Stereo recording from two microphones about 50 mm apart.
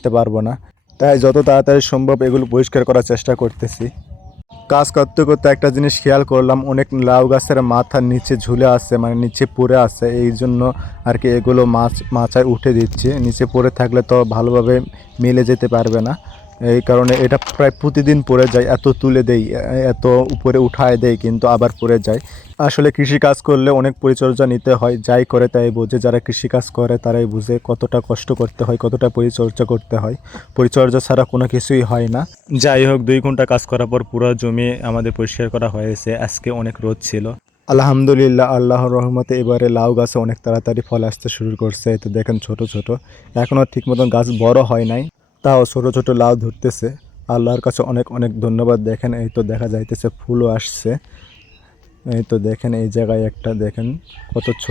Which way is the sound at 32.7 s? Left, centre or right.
Left.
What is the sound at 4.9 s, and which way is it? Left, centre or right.
Speech, left.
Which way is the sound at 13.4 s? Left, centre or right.
Centre.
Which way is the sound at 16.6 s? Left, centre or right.
Left.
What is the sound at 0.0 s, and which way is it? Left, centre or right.
Speech, centre.